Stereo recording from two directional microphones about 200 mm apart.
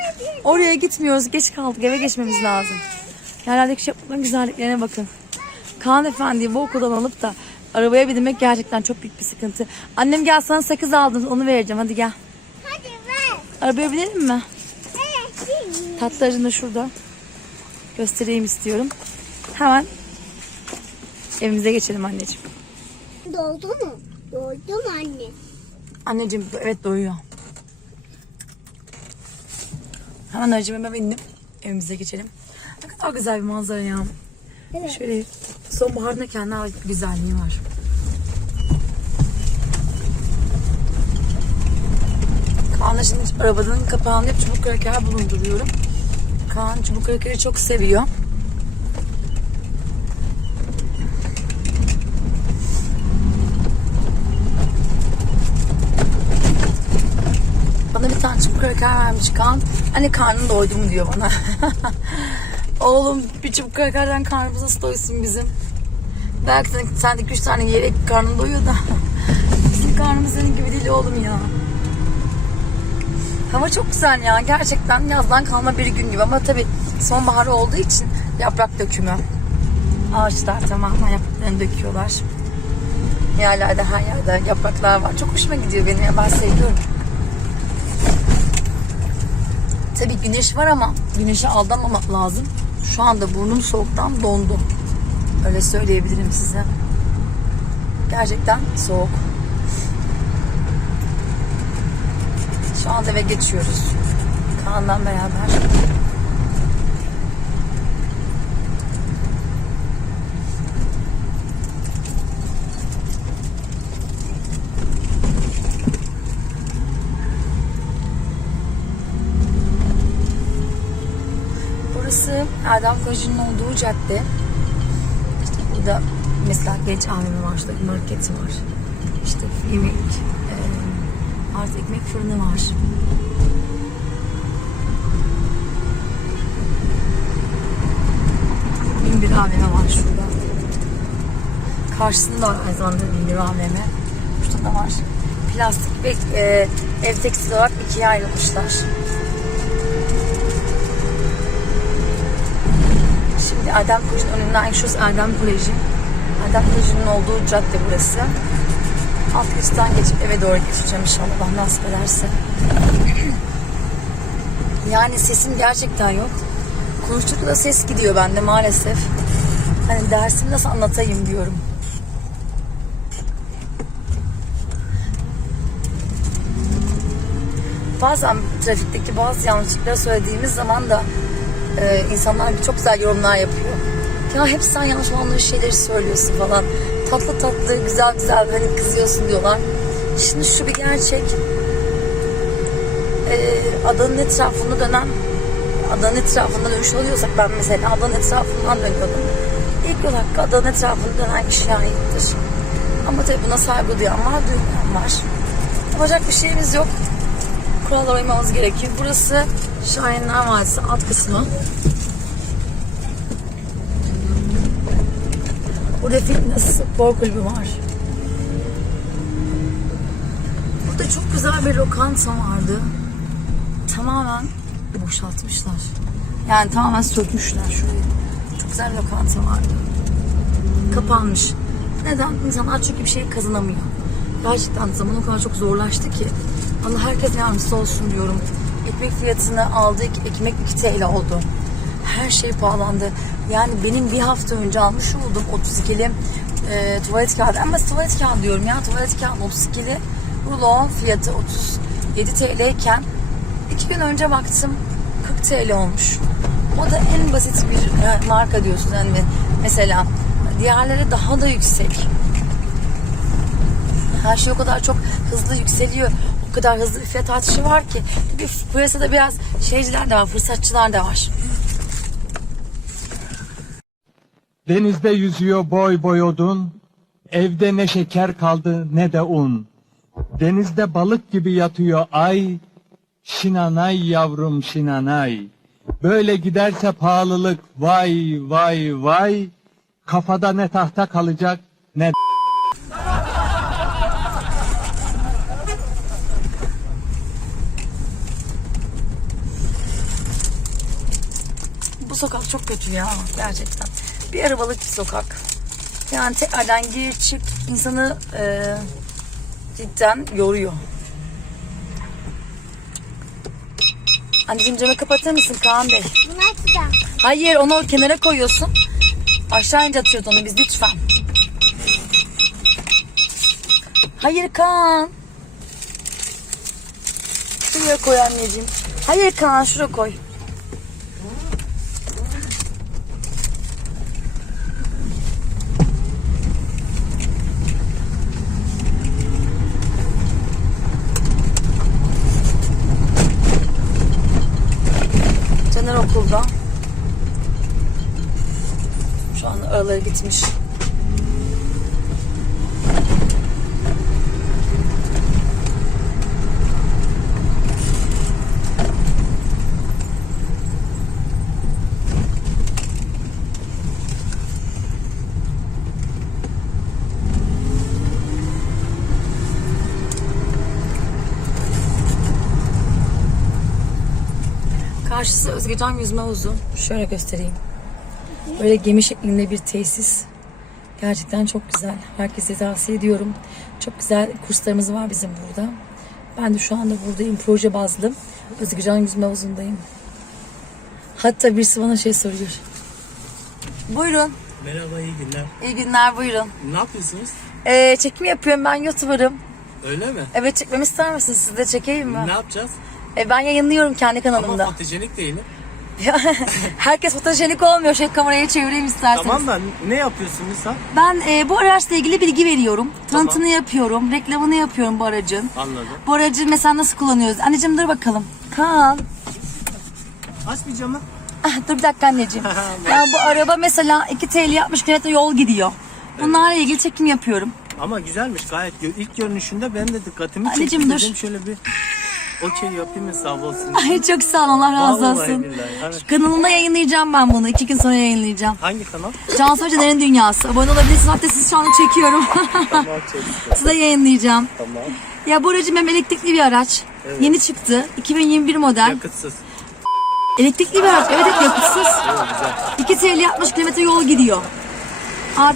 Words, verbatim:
Oraya gitmiyoruz. Geç kaldık. Eve geçmemiz lazım. Yerlerdeki şapkaların güzelliklerine bakın. Kaan Efendi'yi bu okuldan alıp da arabaya binmek gerçekten çok büyük bir sıkıntı. Annem gel sana sakız aldım. Onu vereceğim. Hadi gel. Hadi ver. Arabaya binelim mi? Evet. Tatlı aracını şurada göstereyim istiyorum. Hemen evimize geçelim anneciğim. Doldu mu? Doldu mu anne? Anneciğim evet doyuyor. Hemen aracıma bindim. Evimize geçelim. Ne kadar güzel bir manzara ya. Evet. Şöyle sonbaharda kendine ait bir güzelliği var. Kaan'la şimdi arabanın kapağında hep çubuk kraker bulunduruyorum. Kaan çubuk krakeri çok seviyor. Bana bir tane çubuk kraker vermiş Kaan. Anne karnın doydu mu diyor bana. Oğlum bir çubuk krakerden karnımız nasıl doysun bizim? Belki sen de üç tane yiyerek karnın doyuyor da. Bizim karnımız senin gibi değil oğlum ya. Hava çok güzel ya. Gerçekten yazdan kalma bir gün gibi. Ama tabii sonbahar olduğu için yaprak dökümü. Ağaçlar tamamen yapraklarını döküyorlar. Yerlerde her yerde yapraklar var. Çok hoşuma gidiyor benim ya. Ben seviyorum. Tabii güneş var ama güneşe aldanmamak lazım. Şu anda burnum soğuktan dondu. Öyle söyleyebilirim size. Gerçekten soğuk. Şu anda eve geçiyoruz. Kaan'la beraber. Burası Erdem Koca'nın olduğu cadde. İşte burada mesela genç A V M var, şurada market var. İşte yemek, e, artı ekmek fırını var. bin bir A V M var şurada. Karşısında var aynı zamanda bin bir A V M. Şurada da var. Plastik ve e, ev tekstil olarak ikiye ayrılmışlar. Şimdi Erdem Koleji'nin önünden şurası Erdem Koleji. Erdem Koleji'nin olduğu cadde burası. Alt geçitten geçip eve doğru geçeceğim inşallah. Allah nasip ederse. Yani sesim gerçekten yok. Konuştukça da ses gidiyor bende maalesef. Hani dersimi nasıl anlatayım diyorum. Bazen trafikteki bazı yanlışlıkları söylediğimiz zaman da e, insanlar çok güzel yorumlar yapıyor. Ya hep sen yanlış olan şeyleri söylüyorsun falan. Tatlı tatlı, güzel güzel hani kızıyorsun diyorlar. Şimdi şu bir gerçek. Ee, adanın etrafında dönen, adanın etrafında dönüş oluyorsak ben mesela adanın etrafından dönüyordum. İlk olarak adanın etrafında dönen kişiye aittir. Ama tabii buna saygı duyan var, duymayan var. Yapacak bir şeyimiz yok. Kurallara uymamız gerekiyor. Burası Şahinler Vadisi alt kısmı. Burada fitness spor kulübü var. Burada çok güzel bir lokanta vardı. Tamamen boşaltmışlar. Yani tamamen sökmüşler şurayı. Çok güzel bir lokanta vardı. Kapanmış. Neden? İnsanlar çünkü bir şey kazanamıyor. Gerçekten zaman o kadar çok zorlaştı ki. Allah herkes yardımcısı olsun diyorum. Ekmek fiyatını aldık. Ekmek iki TL oldu. Her şey pahalandı. Yani benim bir hafta önce almış olduğum otuz ikili e, tuvalet kağıdı. Ama tuvalet kağıdı diyorum ya. Tuvalet kağıdı otuz ikili rulo fiyatı otuz yedi TL iken iki gün önce baktım kırk TL olmuş. O da en basit bir marka diyorsunuz. Yani mesela diğerleri daha da yüksek. Her şey o kadar çok hızlı yükseliyor. O kadar hızlı bir fiyat artışı var ki. Tabii piyasada biraz şeyciler de var, fırsatçılar da var. Denizde yüzüyor boy boy odun, evde ne şeker kaldı ne de un. Denizde balık gibi yatıyor ay, şinanay yavrum şinanay. Böyle giderse pahalılık vay vay vay, kafada ne tahta kalacak ne Bu sokak çok kötü ya gerçekten. Bir arabalık bir sokak. Yani tekrardan gir çık insanı e, cidden yoruyor. Anneciğim camı kapatır mısın Kaan Bey? Bunu açacağım. Hayır onu kenara koyuyorsun. Aşağı ince atıyoruz onu biz lütfen. Hayır Kaan. Şuraya koy anneciğim. Hayır Kaan şuraya koy. Caner okulda. Şu an araları gitmiş. Karşısı Özgecan Yüzme Havuzu. Şöyle göstereyim. Böyle gemi şeklinde bir tesis. Gerçekten çok güzel. Herkese tavsiye ediyorum. Çok güzel kurslarımız var bizim burada. Ben de şu anda buradayım. Proje bazlı. Özgecan Yüzme Havuzu'ndayım. Hatta birisi bana şey soruyor. Buyurun. Merhaba, iyi günler. İyi günler, buyurun. Ne yapıyorsunuz? Ee, çekim yapıyorum. Ben YouTuber'ım. Öyle mi? Evet, çekmemi ister misiniz? Siz de çekeyim mi? Ne yapacağız? E ben yayınlıyorum kendi kanalımda. Ama fotojenik değilim. Herkes fotojenik olmuyor. Şey kamerayı çevireyim isterseniz. Tamam da ne yapıyorsunuz sen? Ben e, bu araçla ilgili bilgi veriyorum. Tanıtımını tamam. yapıyorum. Reklamını yapıyorum bu aracın. Anladım. Bu aracı mesela nasıl kullanıyoruz? Anneciğim dur bakalım. Kaan. Açmayacağım mı? Ah, dur bir dakika anneciğim. Yani bu araba mesela iki TL altmış kilometre yol gidiyor. Bunlarla evet. ilgili çekim yapıyorum. Ama güzelmiş gayet. İlk görünüşünde benim de dikkatimi çekti. Anneciğim dur. Şöyle bir... Okey yapayım hesabı olsun. Ay çok sağ ol, Allah razı Vallahi olsun. Evet. Kanalımda yayınlayacağım ben bunu. İki gün sonra yayınlayacağım. Hangi kanal? Cansu Hocaların Dünyası. Abone olabilirsiniz. Hatta siz şu anda çekiyorum. Tamam, size yayınlayacağım. Tamam. Ya bu aracım hem elektrikli bir araç. Evet. Yeni çıktı. iki bin yirmi bir model. Yakıtsız. Elektrikli bir araç. Evet, evet yakıtsız. Evet, güzel. iki TL altmış kilometre yol gidiyor.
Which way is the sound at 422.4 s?
15° left (ahead or behind).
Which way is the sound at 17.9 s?
5° right (ahead or behind).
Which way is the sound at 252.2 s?
20° right (ahead or behind).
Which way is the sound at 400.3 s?
Centre (ahead or behind).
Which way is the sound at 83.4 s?
15° right (ahead or behind).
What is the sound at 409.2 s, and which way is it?
A woman's voice, 10° right (ahead or behind).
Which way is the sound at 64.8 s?
30° right (ahead or behind).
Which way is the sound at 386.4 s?
5° right (ahead or behind).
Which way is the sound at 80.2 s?
10° right (ahead or behind).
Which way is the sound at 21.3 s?
5° right (ahead or behind).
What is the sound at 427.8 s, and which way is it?
Speech, 10° left (ahead or behind).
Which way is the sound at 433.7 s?
5° right (ahead or behind).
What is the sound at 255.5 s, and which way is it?
Speech, 20° right (ahead or behind).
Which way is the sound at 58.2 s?
15° right (ahead or behind).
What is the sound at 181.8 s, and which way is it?
A woman's voice, 20° right (ahead or behind).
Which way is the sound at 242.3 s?
25° right (ahead or behind).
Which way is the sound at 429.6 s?
Centre (ahead or behind).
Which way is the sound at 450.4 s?
Centre (ahead or behind).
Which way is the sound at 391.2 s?
5° right (ahead or behind).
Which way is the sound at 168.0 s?
20° right (ahead or behind).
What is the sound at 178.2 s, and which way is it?
Speech, 15° right (ahead or behind).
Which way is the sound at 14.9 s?
40° left (ahead or behind).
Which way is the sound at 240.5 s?
15° right (ahead or behind).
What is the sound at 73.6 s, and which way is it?
Speech, 10° right (ahead or behind).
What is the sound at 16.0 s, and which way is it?
Speech, centre (ahead or behind).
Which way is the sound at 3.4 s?
5° right (ahead or behind).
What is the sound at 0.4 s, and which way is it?
Speech, 20° right (ahead or behind).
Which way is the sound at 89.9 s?
20° right (ahead or behind).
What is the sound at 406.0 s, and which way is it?
A woman's voice, 5° right (ahead or behind).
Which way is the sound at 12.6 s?
5° left (ahead or behind).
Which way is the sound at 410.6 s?
Centre (ahead or behind).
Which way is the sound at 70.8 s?
15° right (ahead or behind).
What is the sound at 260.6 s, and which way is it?
Speech, 25° right (ahead or behind).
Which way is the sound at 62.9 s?
20° right (ahead or behind).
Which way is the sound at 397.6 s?
5° right (ahead or behind).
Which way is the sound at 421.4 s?
5° right (ahead or behind).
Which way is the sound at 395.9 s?
Centre (ahead or behind).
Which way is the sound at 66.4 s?
20° right (ahead or behind).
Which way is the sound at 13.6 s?
5° right (ahead or behind).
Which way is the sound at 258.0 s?
25° right (ahead or behind).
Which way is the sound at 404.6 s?
55° left (ahead or behind).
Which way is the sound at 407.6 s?
10° right (ahead or behind).